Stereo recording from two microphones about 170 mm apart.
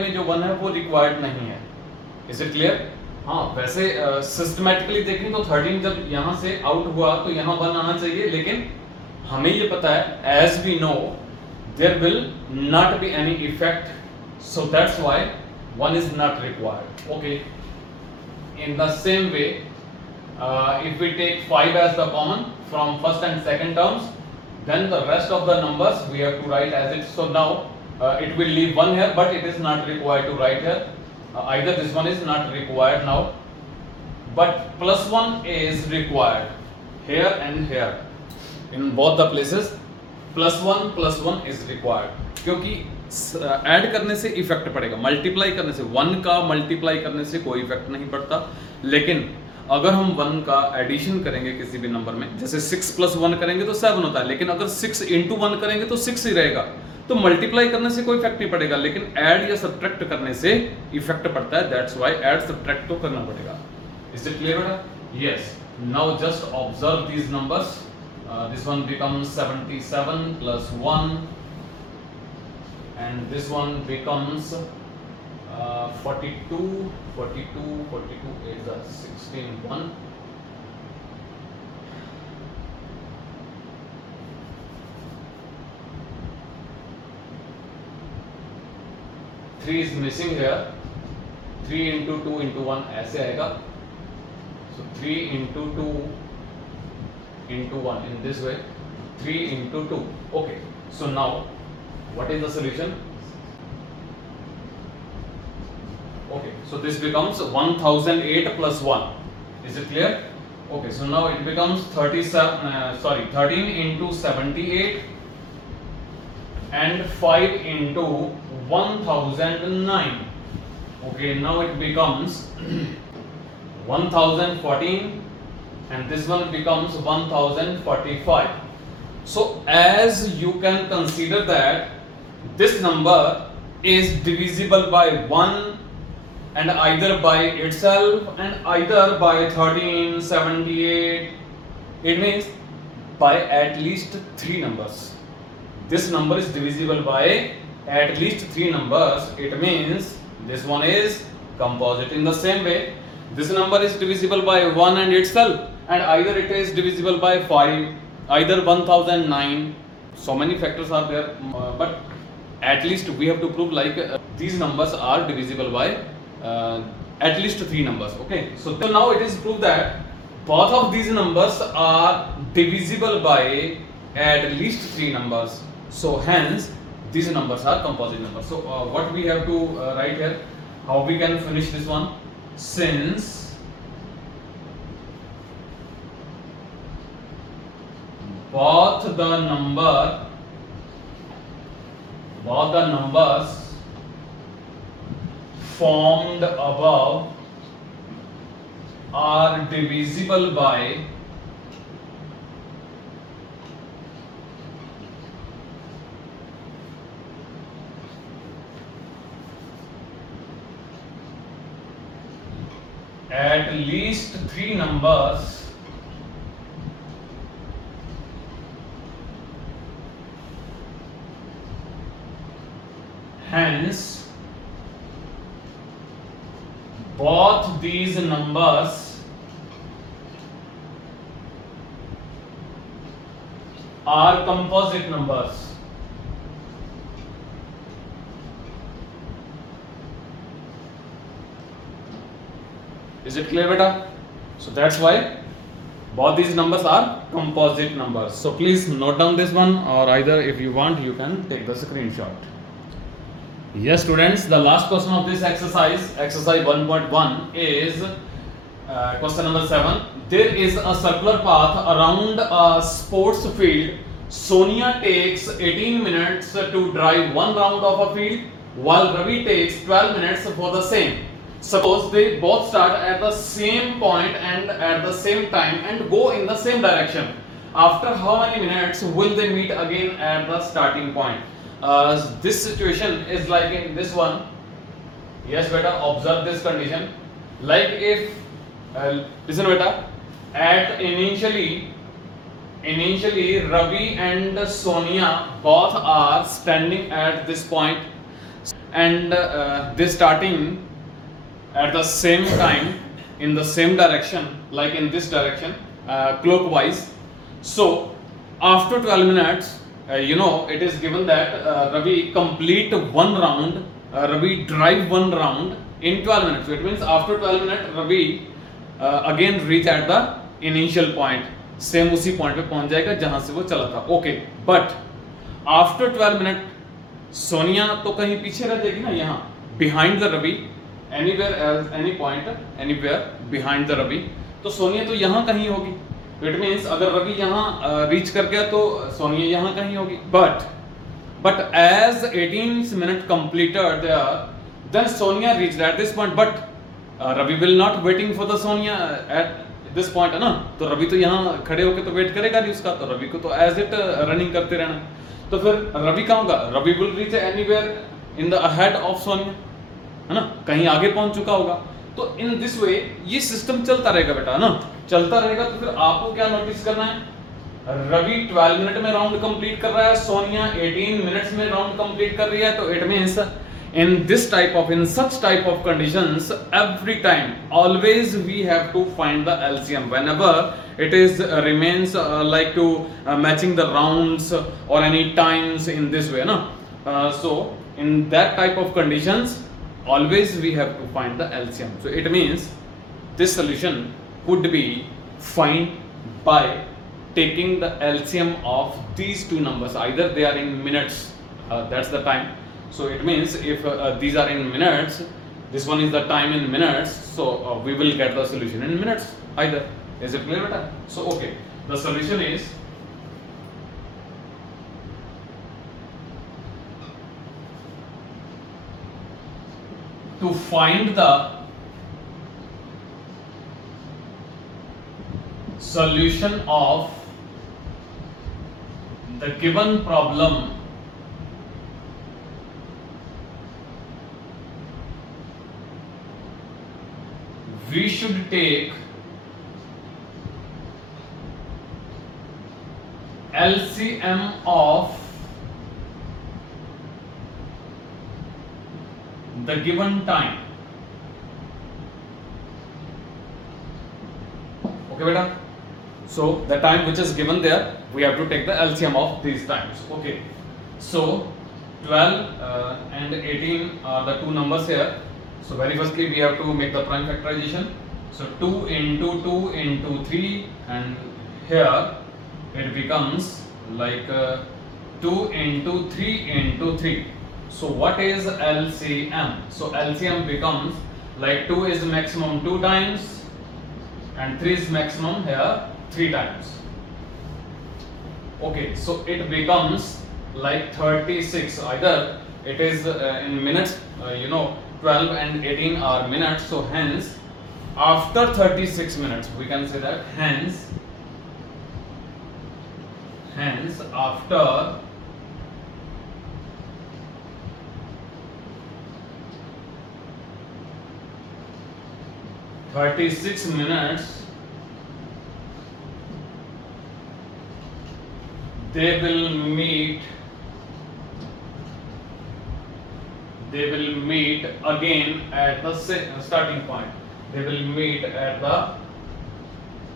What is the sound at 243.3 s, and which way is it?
A man's voice, 5° left (ahead or behind).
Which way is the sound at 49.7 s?
10° right (ahead or behind).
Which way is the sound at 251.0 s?
30° right (ahead or behind).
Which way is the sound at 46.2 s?
Centre (ahead or behind).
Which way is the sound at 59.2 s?
Centre (ahead or behind).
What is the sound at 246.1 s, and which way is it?
A man's voice, 15° right (ahead or behind).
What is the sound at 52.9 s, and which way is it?
Speech, centre (ahead or behind).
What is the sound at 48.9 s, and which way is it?
Speech, 5° left (ahead or behind).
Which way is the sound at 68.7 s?
15° right (ahead or behind).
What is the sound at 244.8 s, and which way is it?
Speech, 25° right (ahead or behind).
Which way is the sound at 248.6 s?
40° right (ahead or behind).